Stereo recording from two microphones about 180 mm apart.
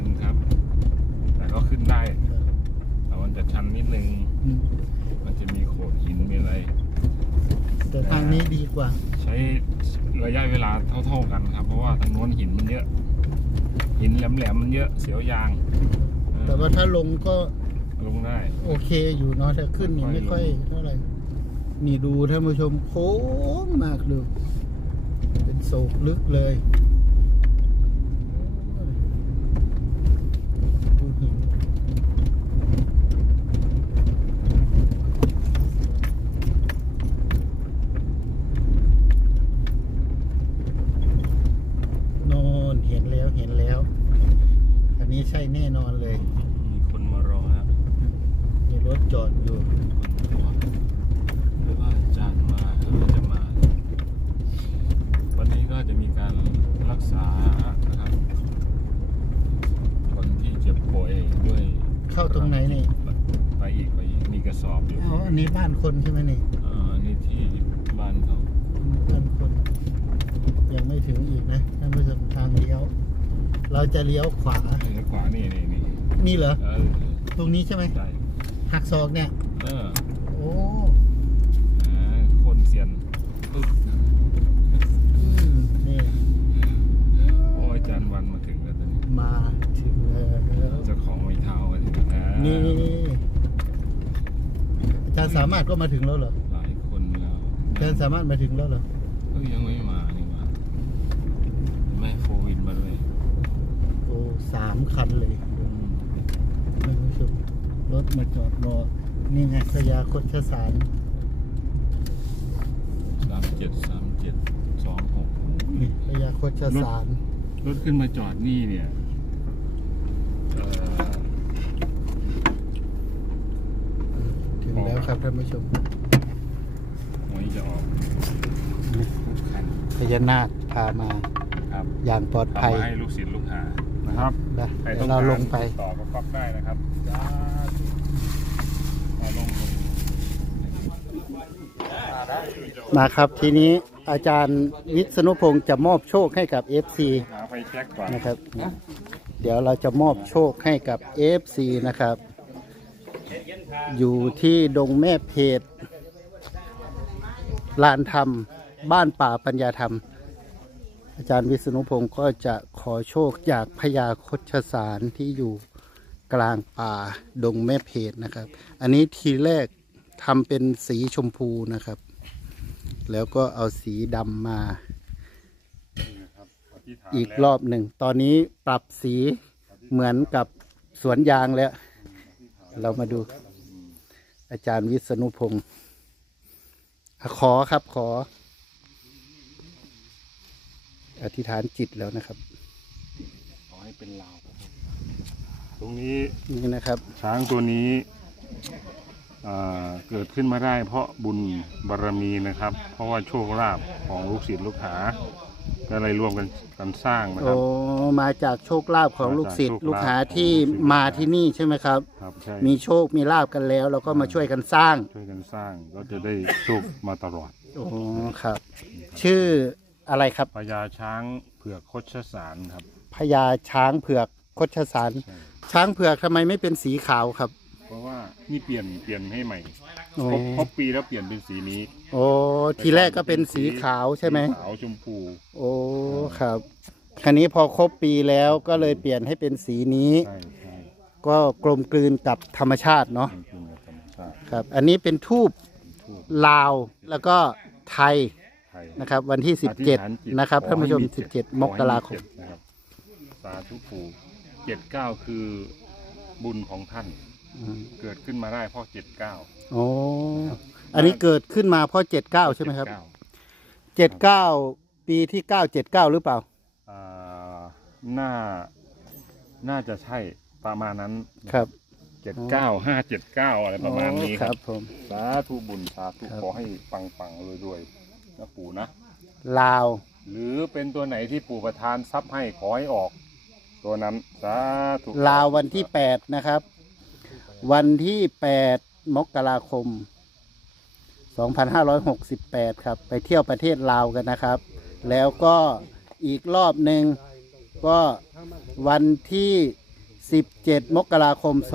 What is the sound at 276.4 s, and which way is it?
Speech, 10° right (ahead or behind).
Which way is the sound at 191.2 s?
15° left (ahead or behind).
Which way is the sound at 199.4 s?
20° right (ahead or behind).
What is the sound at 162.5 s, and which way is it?
Speech, 10° left (ahead or behind).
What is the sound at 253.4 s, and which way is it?
Speech, 15° right (ahead or behind).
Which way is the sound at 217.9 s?
5° left (ahead or behind).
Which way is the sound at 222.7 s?
10° left (ahead or behind).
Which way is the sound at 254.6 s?
10° right (ahead or behind).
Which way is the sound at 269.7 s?
15° right (ahead or behind).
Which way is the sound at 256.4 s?
10° right (ahead or behind).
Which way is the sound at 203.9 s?
30° right (ahead or behind).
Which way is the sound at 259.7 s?
15° left (ahead or behind).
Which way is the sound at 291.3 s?
15° left (ahead or behind).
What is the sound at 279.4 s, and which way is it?
Speech, 10° left (ahead or behind).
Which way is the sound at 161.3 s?
15° left (ahead or behind).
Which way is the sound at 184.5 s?
5° left (ahead or behind).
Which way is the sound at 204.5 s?
20° right (ahead or behind).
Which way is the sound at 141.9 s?
25° left (ahead or behind).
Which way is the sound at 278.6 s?
30° right (ahead or behind).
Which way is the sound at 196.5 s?
10° left (ahead or behind).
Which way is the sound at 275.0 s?
35° right (ahead or behind).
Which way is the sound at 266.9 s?
15° right (ahead or behind).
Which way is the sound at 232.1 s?
15° left (ahead or behind).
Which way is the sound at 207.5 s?
10° left (ahead or behind).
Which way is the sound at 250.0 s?
15° right (ahead or behind).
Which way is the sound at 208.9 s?
15° left (ahead or behind).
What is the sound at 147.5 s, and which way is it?
Speech, 10° right (ahead or behind).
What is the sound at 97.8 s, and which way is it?
Speech, 35° left (ahead or behind).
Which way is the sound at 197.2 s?
20° right (ahead or behind).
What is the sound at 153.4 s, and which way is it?
Bird, 60° right (ahead or behind).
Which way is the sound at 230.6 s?
15° right (ahead or behind).